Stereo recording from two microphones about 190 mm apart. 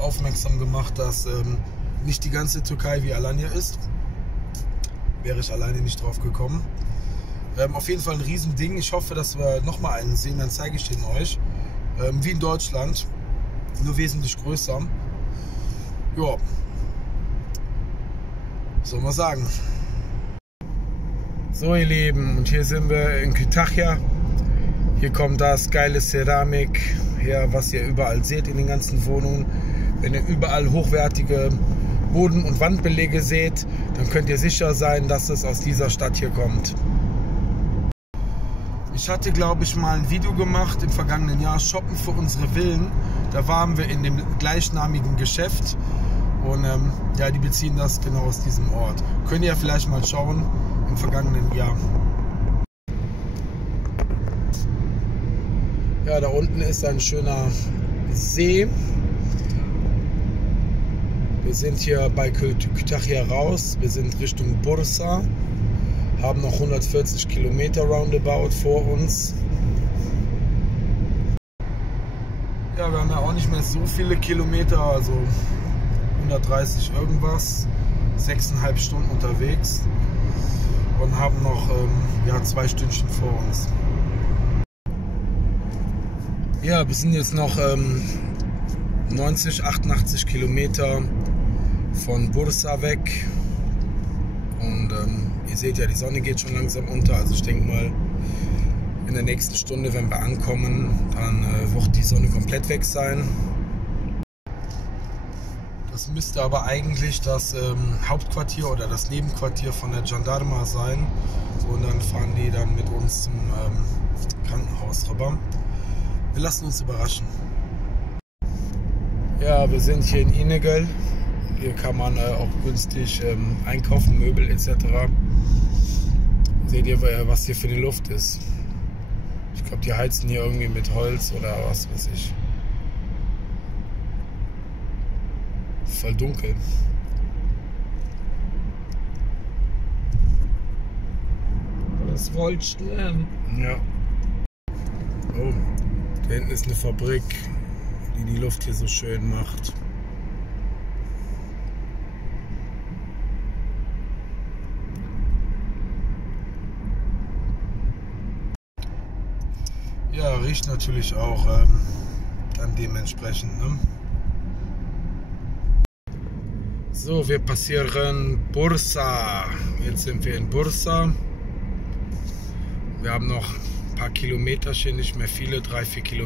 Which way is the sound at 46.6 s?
5° left (ahead or behind).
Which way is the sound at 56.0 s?
30° left (ahead or behind).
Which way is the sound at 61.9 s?
25° left (ahead or behind).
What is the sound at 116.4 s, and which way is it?
A man's voice, centre (ahead or behind).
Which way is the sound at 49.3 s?
5° left (ahead or behind).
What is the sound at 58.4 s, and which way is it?
Speech, 30° left (ahead or behind).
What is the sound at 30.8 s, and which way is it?
Speech, 15° right (ahead or behind).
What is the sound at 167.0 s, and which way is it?
Speech, 10° right (ahead or behind).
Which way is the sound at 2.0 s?
Centre (ahead or behind).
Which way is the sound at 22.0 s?
10° right (ahead or behind).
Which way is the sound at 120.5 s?
15° right (ahead or behind).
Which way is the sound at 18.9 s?
5° left (ahead or behind).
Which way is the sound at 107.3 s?
10° left (ahead or behind).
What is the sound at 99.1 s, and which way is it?
Speech, 10° right (ahead or behind).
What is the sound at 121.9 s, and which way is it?
Speech, 15° right (ahead or behind).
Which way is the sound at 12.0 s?
5° left (ahead or behind).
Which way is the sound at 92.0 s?
10° right (ahead or behind).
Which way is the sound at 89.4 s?
10° right (ahead or behind).